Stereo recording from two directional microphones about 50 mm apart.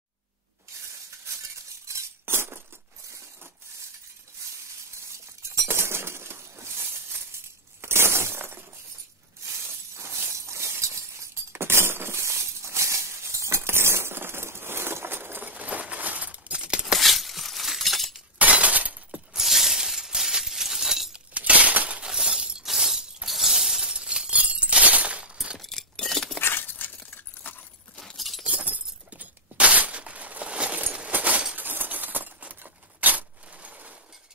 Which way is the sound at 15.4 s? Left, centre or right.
Right.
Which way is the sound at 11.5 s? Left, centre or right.
Right.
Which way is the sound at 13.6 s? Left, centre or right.
Right.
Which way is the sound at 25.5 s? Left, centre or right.
Centre.